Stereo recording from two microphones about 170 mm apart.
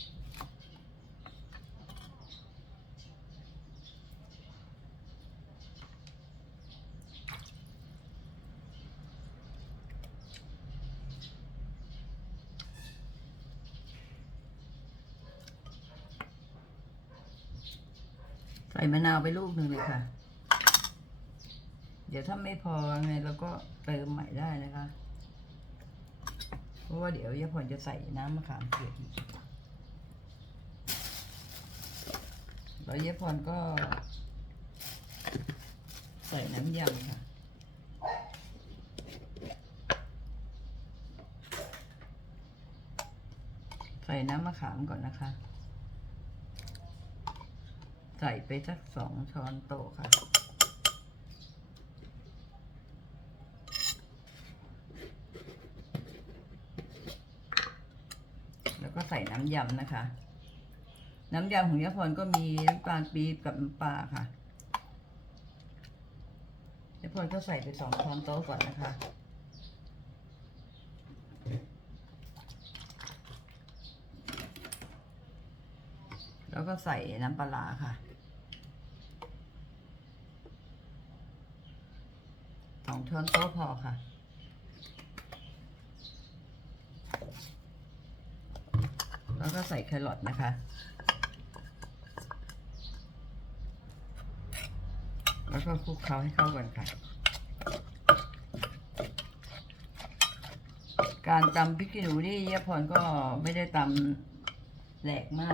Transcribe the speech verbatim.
ใส่มะนาวไปลูกหนึ่งเลยค่ะเดี๋ยวถ้าไม่พอไงเราก็เติมใหม่ได้นะคะเพราะว่าเดี๋ยวยายพรจะใส่น้ำมะขามเปียกอีกแล้วยายพรก็ใส่น้ำยำค่ะใส่น้ำมะขามก่อนนะคะใส่ไปสักสองช้อนโต๊ะค่ะแล้วก็ใส่น้ำยำนะคะน้ำยำของยายพรก็มีน้ำตาลปี๊บกับน้ำปลาค่ะยายพรก็ใส่ไปสองช้อนโต๊ะก่อนนะคะแล้วก็ใส่น้ำปลาค่ะสองช้อนโต๊ะพอค่ะแล้วก็ใส่แครอทนะคะแล้วก็คลุกเคล้าให้เข้ากันค่ะการตำพริกขี้หนูนี่ยายพรก็ไม่ได้ตำแหลกมาก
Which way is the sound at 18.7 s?
20° left (ahead or behind).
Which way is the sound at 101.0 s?
Centre (ahead or behind).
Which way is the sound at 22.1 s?
15° left (ahead or behind).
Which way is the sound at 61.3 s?
5° left (ahead or behind).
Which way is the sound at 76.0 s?
Centre (ahead or behind).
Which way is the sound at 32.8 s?
25° left (ahead or behind).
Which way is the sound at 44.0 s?
5° left (ahead or behind).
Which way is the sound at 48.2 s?
5° left (ahead or behind).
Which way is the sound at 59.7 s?
5° left (ahead or behind).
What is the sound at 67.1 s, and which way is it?
Speech, 20° left (ahead or behind).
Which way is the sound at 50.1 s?
Centre (ahead or behind).